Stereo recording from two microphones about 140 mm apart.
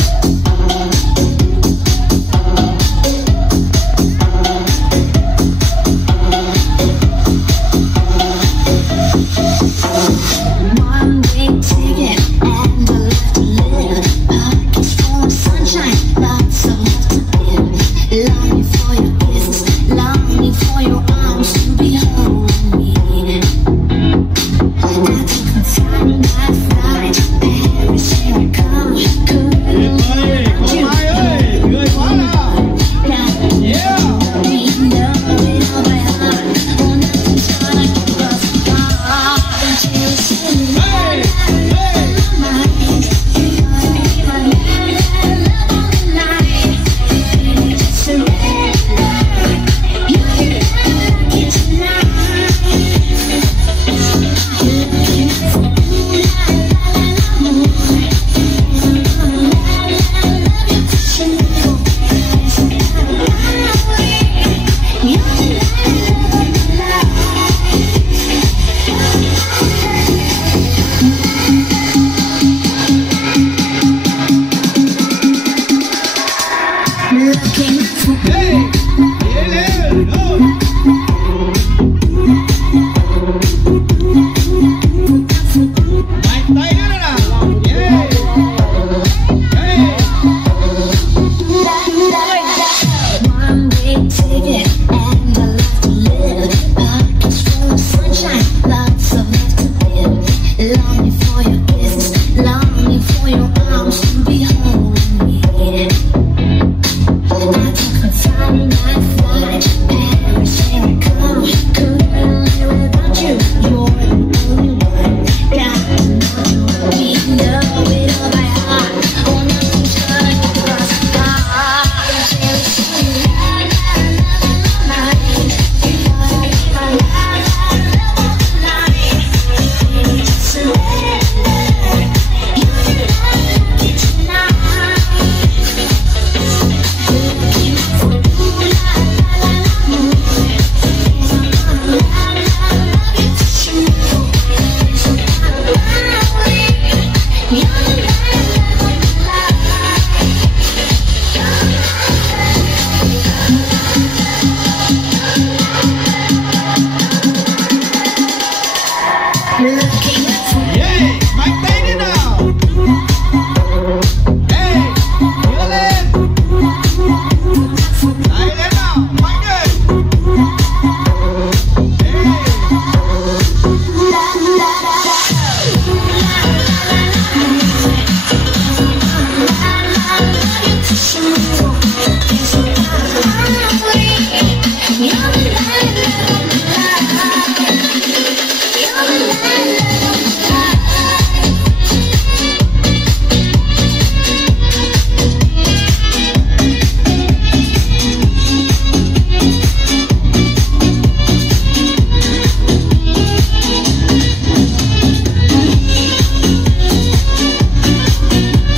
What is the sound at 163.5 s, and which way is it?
Music, 45° right (ahead or behind).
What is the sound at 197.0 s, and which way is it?
Music, 55° right (ahead or behind).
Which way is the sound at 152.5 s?
35° right (ahead or behind).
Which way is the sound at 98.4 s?
45° right (ahead or behind).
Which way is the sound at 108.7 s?
40° right (ahead or behind).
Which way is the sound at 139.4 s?
45° right (ahead or behind).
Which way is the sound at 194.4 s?
65° right (ahead or behind).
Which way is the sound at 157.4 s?
75° right (ahead or behind).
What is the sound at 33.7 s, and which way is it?
Music, 40° right (ahead or behind).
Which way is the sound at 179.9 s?
45° right (ahead or behind).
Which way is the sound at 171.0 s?
45° right (ahead or behind).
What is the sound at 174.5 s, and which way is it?
Music, 45° right (ahead or behind).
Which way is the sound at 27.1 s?
50° right (ahead or behind).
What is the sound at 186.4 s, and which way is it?
Music, 75° right (ahead or behind).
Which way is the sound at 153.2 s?
75° right (ahead or behind).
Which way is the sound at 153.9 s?
10° right (ahead or behind).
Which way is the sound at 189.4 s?
10° right (ahead or behind).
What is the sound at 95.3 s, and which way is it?
Music, 40° right (ahead or behind).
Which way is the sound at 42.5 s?
50° right (ahead or behind).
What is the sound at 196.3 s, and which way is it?
Music, 5° right (ahead or behind).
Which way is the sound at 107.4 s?
40° right (ahead or behind).